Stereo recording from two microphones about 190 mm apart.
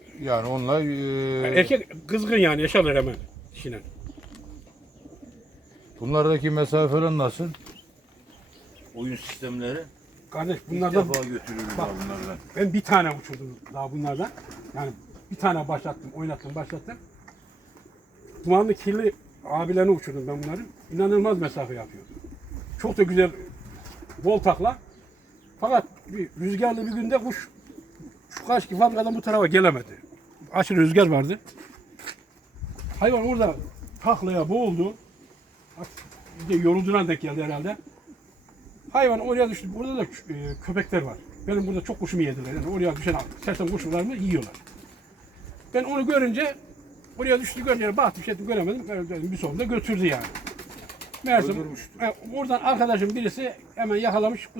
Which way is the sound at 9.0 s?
20° right (ahead or behind).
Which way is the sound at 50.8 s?
55° left (ahead or behind).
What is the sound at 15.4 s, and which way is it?
Speech, 15° left (ahead or behind).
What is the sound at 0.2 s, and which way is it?
Speech, 20° right (ahead or behind).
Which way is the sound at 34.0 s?
15° right (ahead or behind).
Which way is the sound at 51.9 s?
10° right (ahead or behind).